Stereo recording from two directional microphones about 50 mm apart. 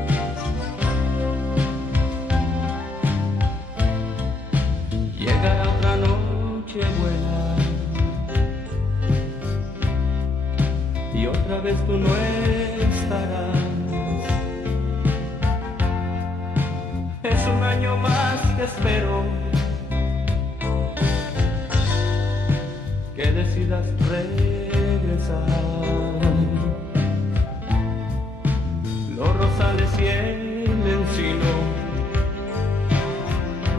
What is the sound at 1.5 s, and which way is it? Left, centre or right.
Music, right.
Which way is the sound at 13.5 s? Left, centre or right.
Right.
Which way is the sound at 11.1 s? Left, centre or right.
Right.